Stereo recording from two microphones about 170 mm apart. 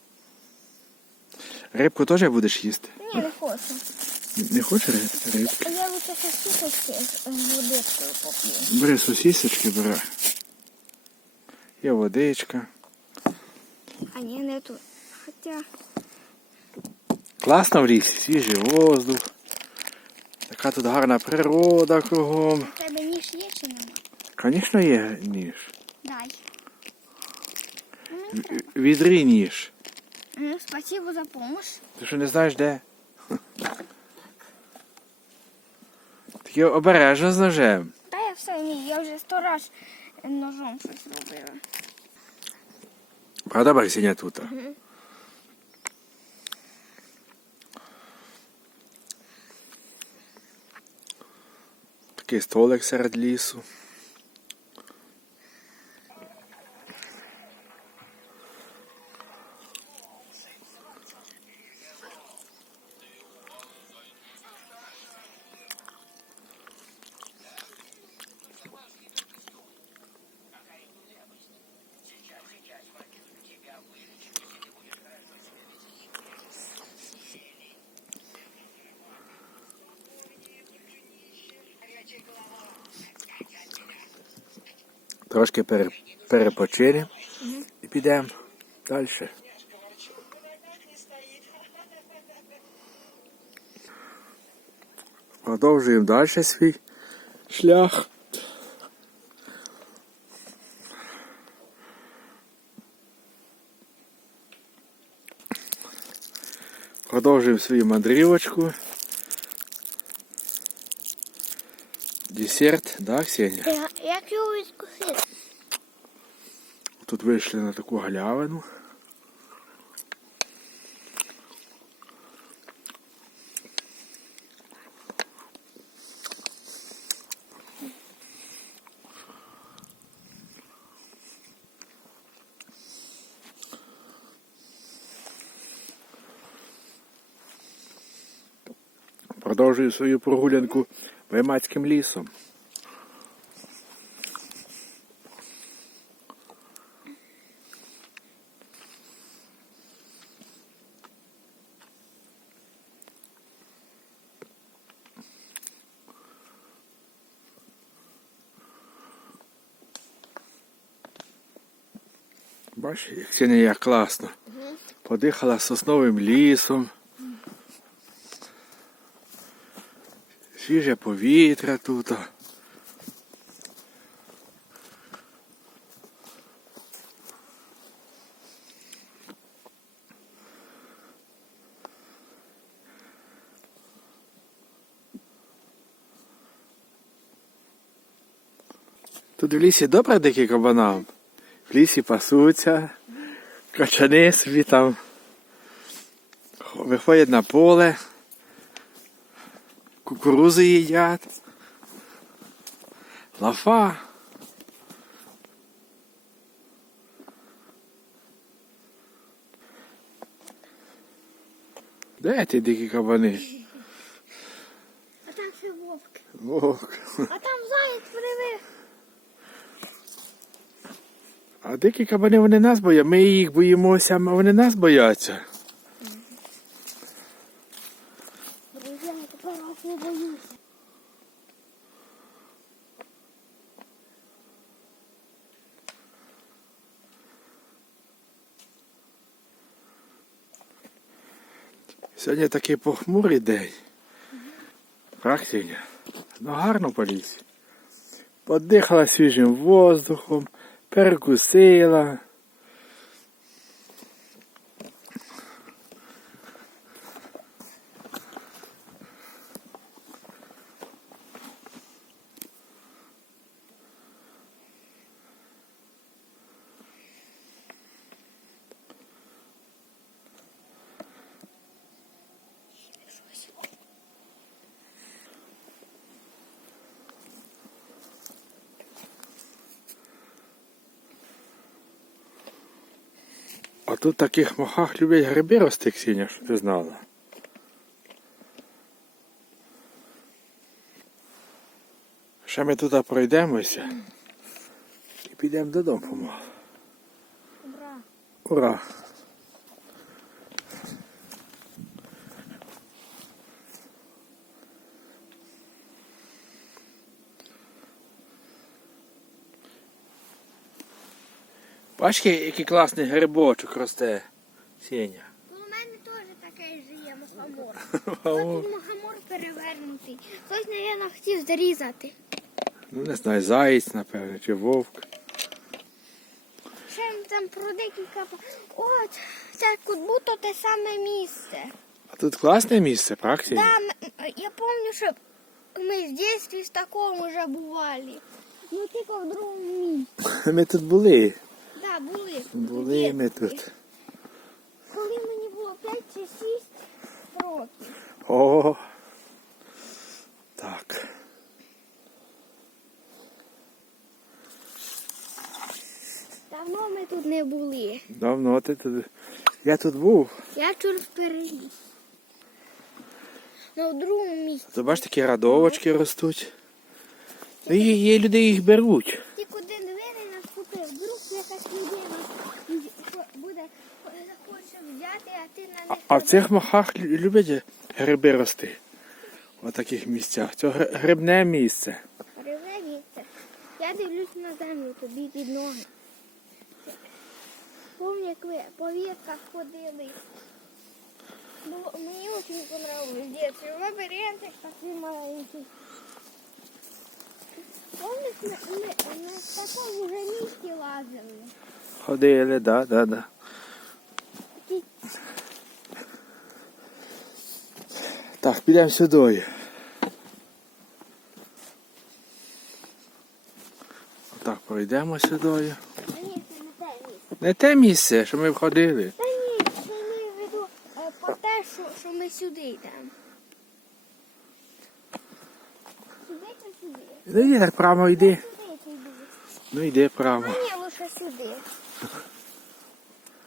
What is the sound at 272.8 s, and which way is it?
Whispering, 45° left (ahead or behind).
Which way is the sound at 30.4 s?
90° left.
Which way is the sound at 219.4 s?
10° right (ahead or behind).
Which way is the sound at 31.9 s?
10° right (ahead or behind).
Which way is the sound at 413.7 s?
Centre (ahead or behind).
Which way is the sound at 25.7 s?
45° left (ahead or behind).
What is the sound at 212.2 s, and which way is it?
Speech, 5° right (ahead or behind).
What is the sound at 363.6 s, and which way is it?
Speech, 65° left (ahead or behind).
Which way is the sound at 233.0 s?
60° left (ahead or behind).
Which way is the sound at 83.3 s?
55° left (ahead or behind).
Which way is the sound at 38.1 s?
25° left (ahead or behind).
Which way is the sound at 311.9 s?
Centre (ahead or behind).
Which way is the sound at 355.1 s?
40° left (ahead or behind).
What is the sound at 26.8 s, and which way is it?
Crunch, 50° left (ahead or behind).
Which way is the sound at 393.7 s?
45° left (ahead or behind).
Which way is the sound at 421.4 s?
45° left (ahead or behind).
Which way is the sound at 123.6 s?
90° right.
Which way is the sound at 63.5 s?
Centre (ahead or behind).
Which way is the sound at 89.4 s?
40° left (ahead or behind).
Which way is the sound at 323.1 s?
Centre (ahead or behind).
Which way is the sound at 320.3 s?
45° left (ahead or behind).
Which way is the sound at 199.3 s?
Centre (ahead or behind).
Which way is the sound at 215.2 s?
90° right.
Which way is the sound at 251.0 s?
10° left (ahead or behind).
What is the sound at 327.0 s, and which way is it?
Speech, 55° left (ahead or behind).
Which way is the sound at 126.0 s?
25° right (ahead or behind).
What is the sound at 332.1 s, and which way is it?
Speech, 5° right (ahead or behind).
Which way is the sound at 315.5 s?
70° left (ahead or behind).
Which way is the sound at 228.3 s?
5° left (ahead or behind).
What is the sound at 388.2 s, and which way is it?
Speech, 70° right (ahead or behind).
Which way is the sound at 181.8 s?
45° left (ahead or behind).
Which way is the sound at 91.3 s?
40° left (ahead or behind).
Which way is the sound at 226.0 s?
20° left (ahead or behind).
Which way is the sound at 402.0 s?
10° left (ahead or behind).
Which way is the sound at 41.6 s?
55° left (ahead or behind).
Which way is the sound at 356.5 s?
45° right (ahead or behind).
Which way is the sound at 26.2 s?
50° left (ahead or behind).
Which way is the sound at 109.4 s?
25° right (ahead or behind).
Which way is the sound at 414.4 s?
Centre (ahead or behind).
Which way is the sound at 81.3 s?
55° left (ahead or behind).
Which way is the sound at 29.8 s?
55° left (ahead or behind).